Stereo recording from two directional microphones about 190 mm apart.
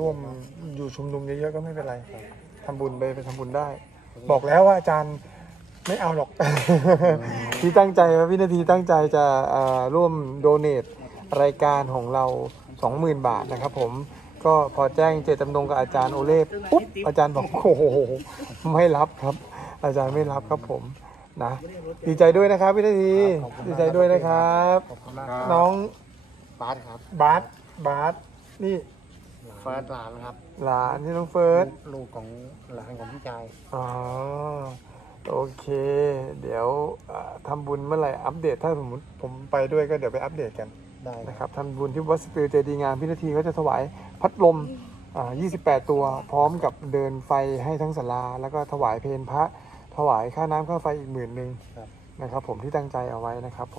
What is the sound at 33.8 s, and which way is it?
Speech, 5° right (ahead or behind).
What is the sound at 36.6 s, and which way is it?
Speech, 15° right (ahead or behind).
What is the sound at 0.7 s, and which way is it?
Speech, centre (ahead or behind).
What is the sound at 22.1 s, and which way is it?
Speech, 5° right (ahead or behind).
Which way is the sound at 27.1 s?
10° right (ahead or behind).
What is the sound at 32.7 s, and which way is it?
Speech, 5° left (ahead or behind).